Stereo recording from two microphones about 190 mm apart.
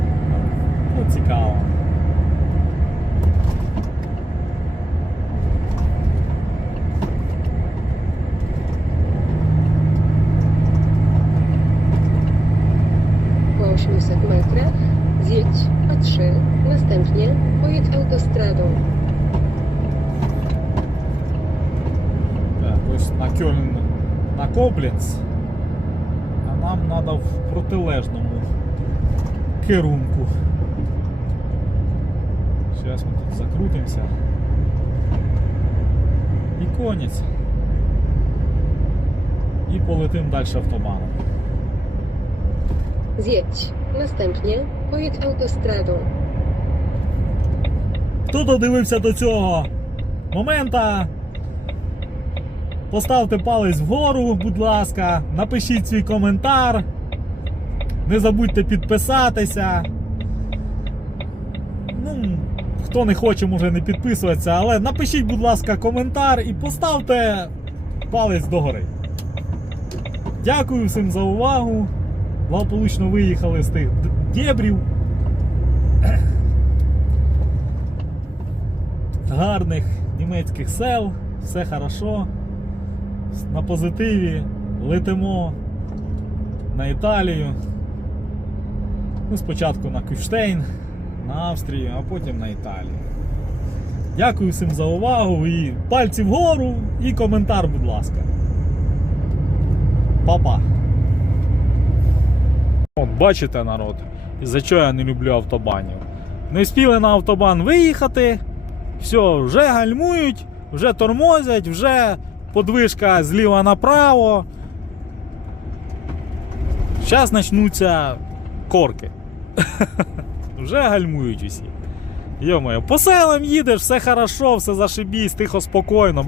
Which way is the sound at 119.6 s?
45° left (ahead or behind).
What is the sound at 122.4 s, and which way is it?
Speech, 45° left (ahead or behind).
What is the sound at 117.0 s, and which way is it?
Speech, 50° left (ahead or behind).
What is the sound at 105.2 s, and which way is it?
Speech, 55° left (ahead or behind).